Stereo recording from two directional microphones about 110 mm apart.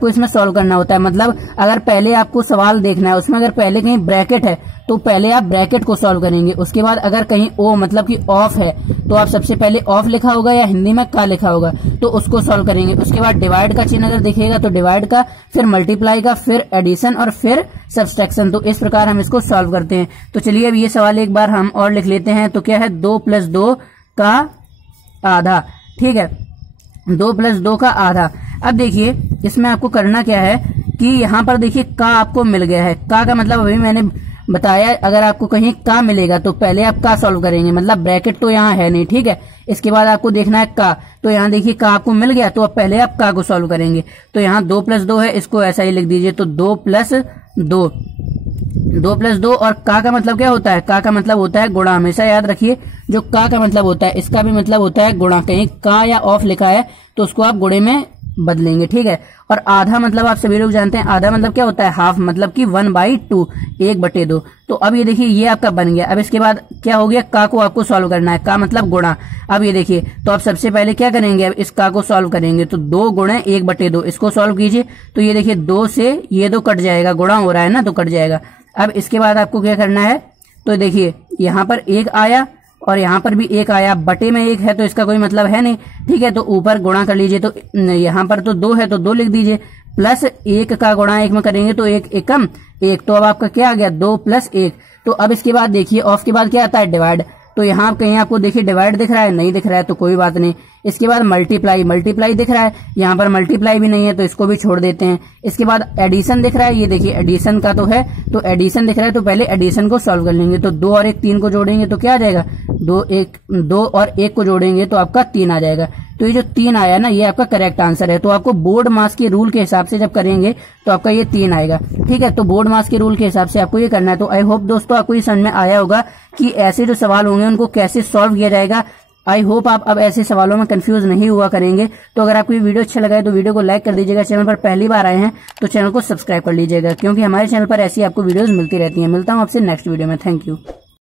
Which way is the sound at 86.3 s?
5° left (ahead or behind).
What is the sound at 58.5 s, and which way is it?
A man's voice, 30° left (ahead or behind).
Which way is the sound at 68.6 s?
10° left (ahead or behind).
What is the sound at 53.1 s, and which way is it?
Speech, 40° left (ahead or behind).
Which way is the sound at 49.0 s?
10° left (ahead or behind).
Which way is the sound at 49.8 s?
20° left (ahead or behind).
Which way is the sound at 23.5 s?
10° left (ahead or behind).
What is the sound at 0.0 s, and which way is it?
A woman's voice, 30° left (ahead or behind).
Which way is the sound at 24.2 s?
20° left (ahead or behind).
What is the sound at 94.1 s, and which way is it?
Speech, 25° left (ahead or behind).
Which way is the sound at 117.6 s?
40° left (ahead or behind).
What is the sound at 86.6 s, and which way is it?
Speech, 15° left (ahead or behind).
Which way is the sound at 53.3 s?
55° left (ahead or behind).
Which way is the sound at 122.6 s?
40° left (ahead or behind).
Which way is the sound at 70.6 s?
15° left (ahead or behind).